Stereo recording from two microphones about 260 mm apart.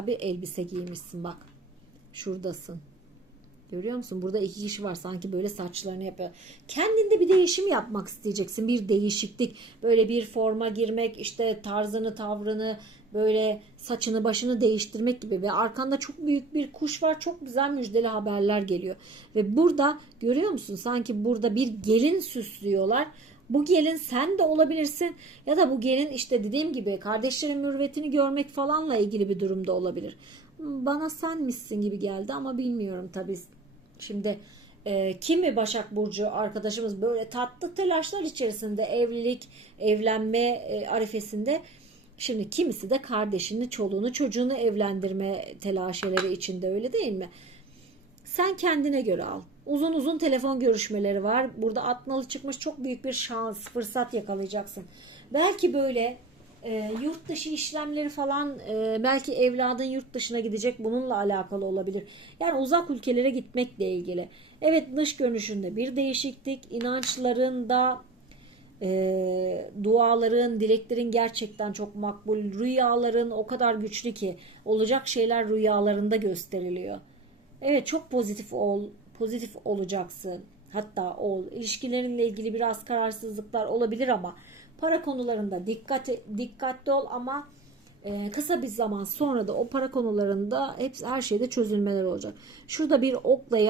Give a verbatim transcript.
bir elbise giymişsin bak. Şuradasın. Görüyor musun? Burada iki kişi var. Sanki böyle saçlarını yapıyor. Kendinde bir değişim yapmak isteyeceksin. Bir değişiklik. Böyle bir forma girmek. İşte tarzını, tavrını, böyle saçını, başını değiştirmek gibi. Ve arkanda çok büyük bir kuş var. Çok güzel müjdeli haberler geliyor. Ve burada görüyor musun? Sanki burada bir gelin süslüyorlar. Bu gelin sen de olabilirsin. Ya da bu gelin işte dediğim gibi kardeşlerin mürüvvetini görmek falanla ilgili bir durumda olabilir. Bana senmişsin gibi geldi ama bilmiyorum tabii. Şimdi e, kimi Başak Burcu arkadaşımız böyle tatlı telaşlar içerisinde evlilik, evlenme e, arifesinde. Şimdi kimisi de kardeşini, çoluğunu, çocuğunu evlendirme telaşeleri içinde, öyle değil mi? Sen kendine göre al. Uzun uzun telefon görüşmeleri var. Burada atnalı çıkmış, çok büyük bir şans, fırsat yakalayacaksın. Belki böyle e, yurt dışı işlemleri falan, e, belki evladın yurt dışına gidecek, bununla alakalı olabilir. Yani uzak ülkelere gitmekle ilgili. Evet, dış görünüşünde bir değişiklik, inançlarında, e, duaların, dileklerin gerçekten çok makbul, rüyaların o kadar güçlü ki olacak şeyler rüyalarında gösteriliyor. Evet, çok pozitif ol, pozitif olacaksın. Hatta ol. İlişkilerinle ilgili biraz kararsızlıklar olabilir ama para konularında dikkat dikkatli ol ama e, kısa bir zaman sonra da o para konularında hepsi, her şeyde çözülmeler olacak. Şurada bir okla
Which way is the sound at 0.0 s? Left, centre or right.
Right.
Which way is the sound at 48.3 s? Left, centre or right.
Right.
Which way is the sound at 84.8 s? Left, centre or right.
Centre.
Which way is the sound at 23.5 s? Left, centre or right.
Right.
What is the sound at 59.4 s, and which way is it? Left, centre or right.
A woman's voice, right.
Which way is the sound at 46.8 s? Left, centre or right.
Right.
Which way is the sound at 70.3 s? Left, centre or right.
Right.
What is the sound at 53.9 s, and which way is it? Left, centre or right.
A woman's voice, centre.